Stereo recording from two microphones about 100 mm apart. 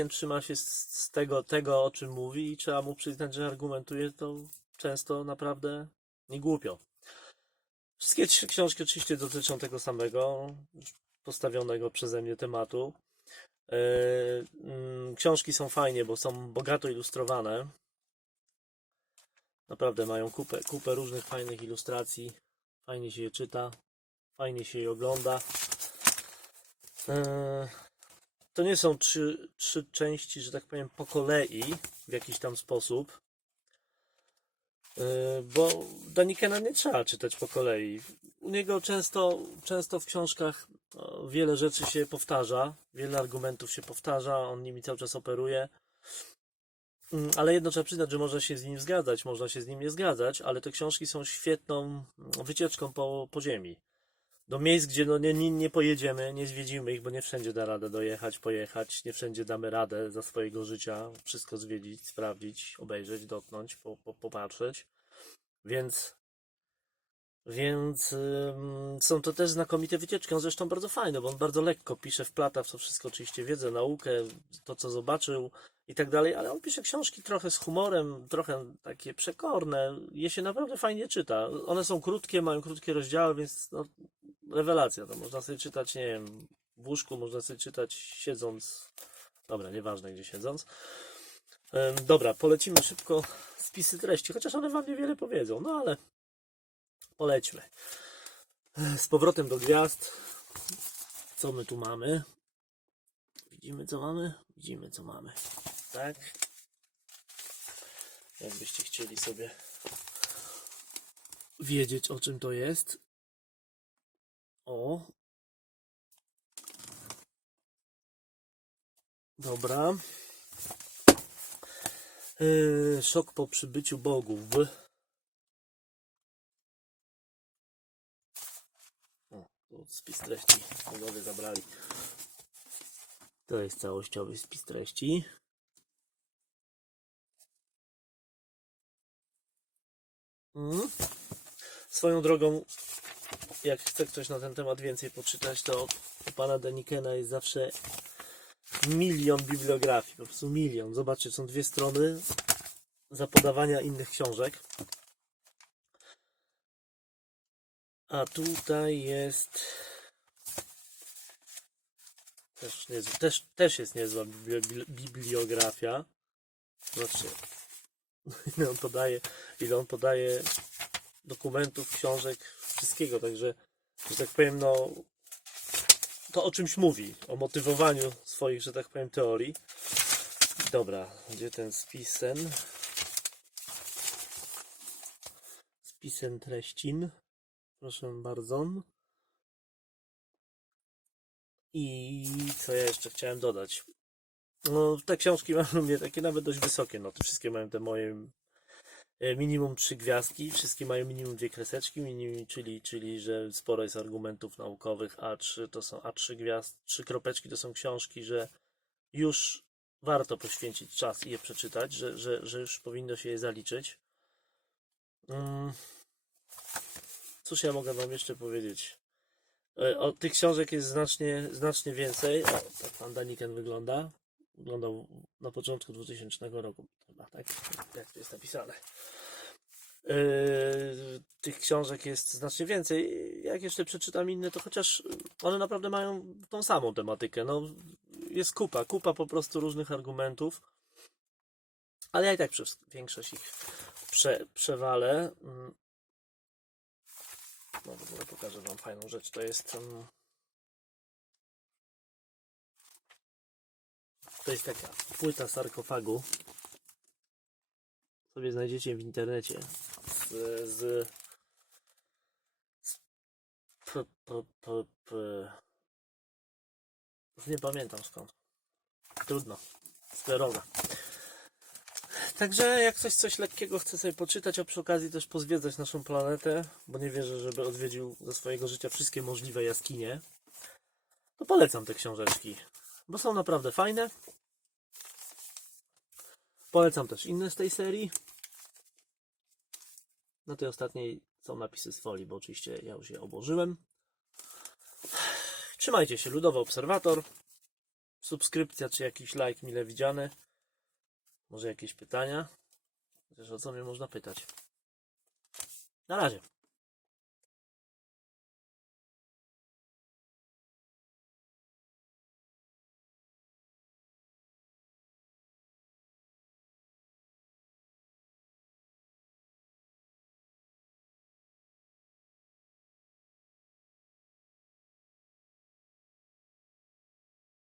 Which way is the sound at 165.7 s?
10° right (ahead or behind).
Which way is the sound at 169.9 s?
15° right (ahead or behind).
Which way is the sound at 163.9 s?
10° right (ahead or behind).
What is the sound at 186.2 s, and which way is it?
Speech, 85° right.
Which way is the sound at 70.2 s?
5° right (ahead or behind).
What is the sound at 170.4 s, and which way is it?
Bird, 20° left (ahead or behind).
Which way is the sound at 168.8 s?
20° right (ahead or behind).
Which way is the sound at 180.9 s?
10° right (ahead or behind).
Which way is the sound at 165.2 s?
20° right (ahead or behind).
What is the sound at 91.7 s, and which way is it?
Speech, 15° right (ahead or behind).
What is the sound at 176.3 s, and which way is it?
Speech, 5° right (ahead or behind).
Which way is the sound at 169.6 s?
Centre (ahead or behind).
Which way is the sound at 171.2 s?
15° right (ahead or behind).